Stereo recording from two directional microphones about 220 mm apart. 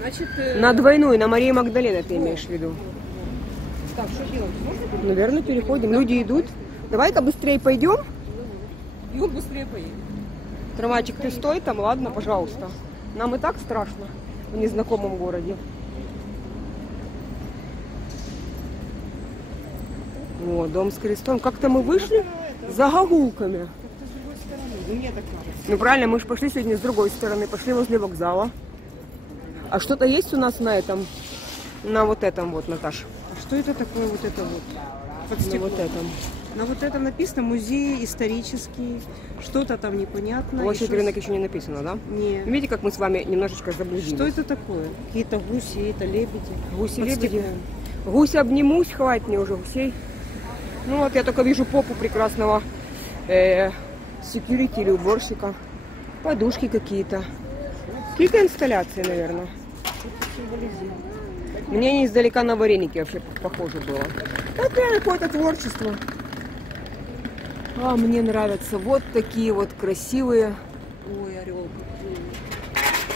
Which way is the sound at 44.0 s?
50° left (ahead or behind).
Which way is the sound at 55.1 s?
15° right (ahead or behind).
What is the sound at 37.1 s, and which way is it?
Speech, 50° left (ahead or behind).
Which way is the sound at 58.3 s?
Centre (ahead or behind).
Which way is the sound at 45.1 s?
35° left (ahead or behind).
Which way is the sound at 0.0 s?
45° right (ahead or behind).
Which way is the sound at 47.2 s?
40° left (ahead or behind).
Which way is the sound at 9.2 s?
20° right (ahead or behind).